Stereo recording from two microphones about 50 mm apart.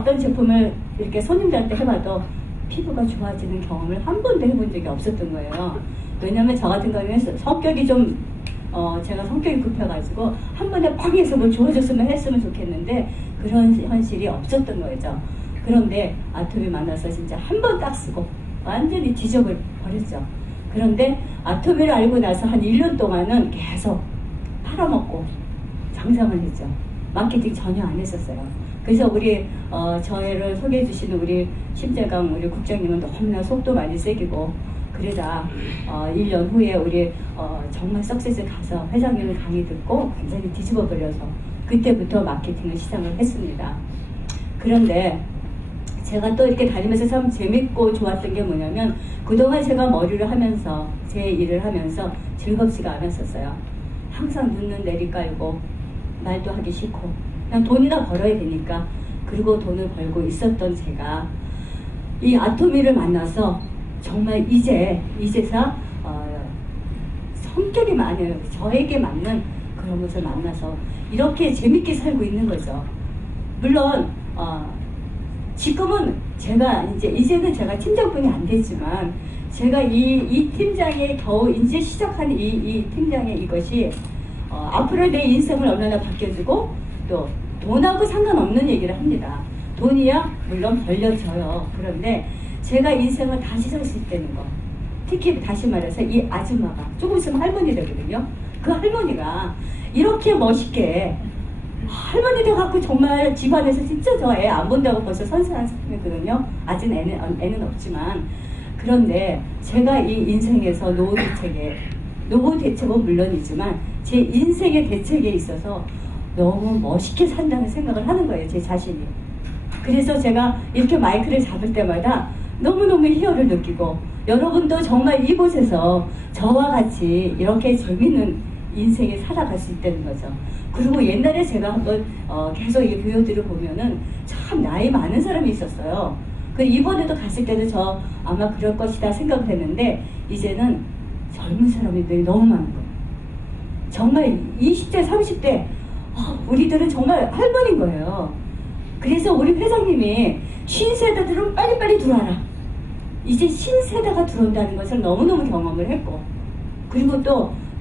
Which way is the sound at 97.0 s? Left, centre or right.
Left.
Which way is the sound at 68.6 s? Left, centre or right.
Left.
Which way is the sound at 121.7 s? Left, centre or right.
Right.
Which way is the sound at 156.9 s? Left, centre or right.
Left.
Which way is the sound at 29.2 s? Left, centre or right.
Left.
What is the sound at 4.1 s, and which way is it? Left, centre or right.
A woman's voice, centre.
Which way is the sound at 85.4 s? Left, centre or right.
Left.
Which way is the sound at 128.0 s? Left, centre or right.
Left.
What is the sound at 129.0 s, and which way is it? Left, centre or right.
A woman's voice, right.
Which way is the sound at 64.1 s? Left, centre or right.
Right.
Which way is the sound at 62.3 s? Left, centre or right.
Left.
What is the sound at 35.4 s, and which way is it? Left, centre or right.
A woman's voice, left.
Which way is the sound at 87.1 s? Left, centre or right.
Left.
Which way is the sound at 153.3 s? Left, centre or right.
Left.